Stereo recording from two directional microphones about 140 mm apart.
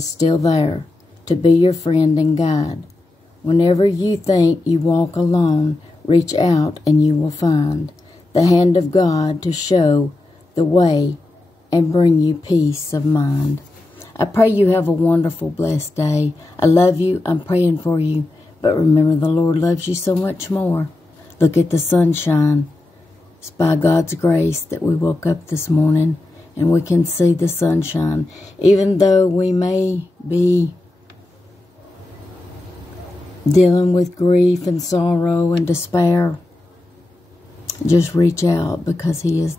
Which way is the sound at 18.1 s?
35° left (ahead or behind).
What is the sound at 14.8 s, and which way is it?
Speech, 15° left (ahead or behind).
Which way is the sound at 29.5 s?
20° left (ahead or behind).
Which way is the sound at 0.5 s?
50° left (ahead or behind).